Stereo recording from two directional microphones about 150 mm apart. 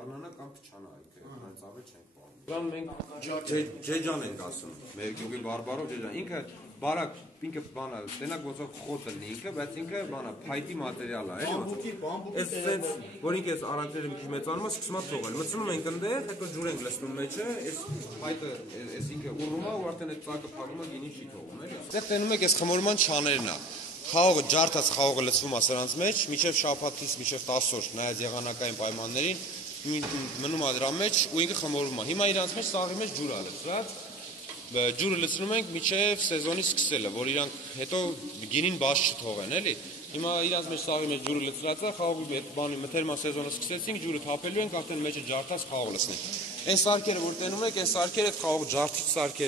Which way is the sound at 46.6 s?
40° left (ahead or behind).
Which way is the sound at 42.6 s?
50° left (ahead or behind).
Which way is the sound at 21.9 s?
90° left.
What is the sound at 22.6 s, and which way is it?
A man's voice, 40° left (ahead or behind).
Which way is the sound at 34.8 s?
50° left (ahead or behind).